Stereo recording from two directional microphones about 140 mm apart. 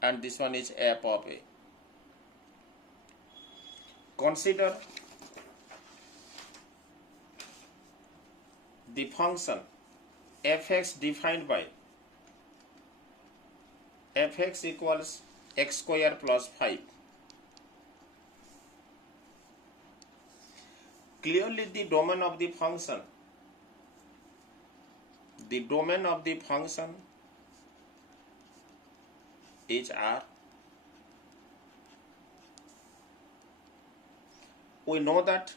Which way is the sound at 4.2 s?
90° left.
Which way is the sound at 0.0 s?
90° left.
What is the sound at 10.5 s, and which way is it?
Speech, 90° left.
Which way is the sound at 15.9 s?
90° left.